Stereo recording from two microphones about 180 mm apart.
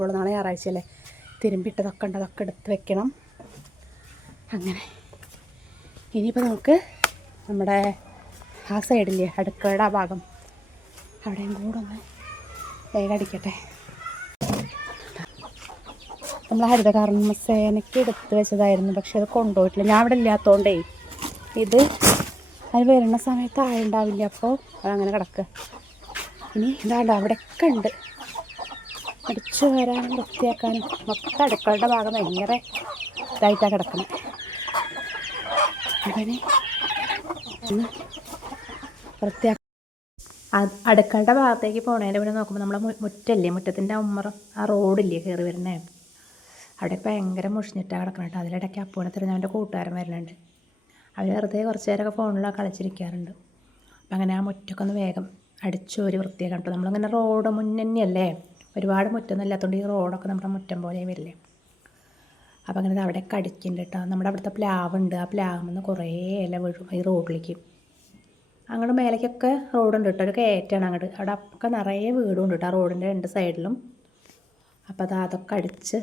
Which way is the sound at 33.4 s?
10° right (ahead or behind).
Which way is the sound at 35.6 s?
40° left (ahead or behind).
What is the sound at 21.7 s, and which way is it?
Speech, 30° right (ahead or behind).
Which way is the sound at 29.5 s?
10° right (ahead or behind).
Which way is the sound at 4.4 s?
10° right (ahead or behind).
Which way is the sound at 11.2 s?
15° right (ahead or behind).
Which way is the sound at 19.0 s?
5° right (ahead or behind).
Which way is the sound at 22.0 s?
15° right (ahead or behind).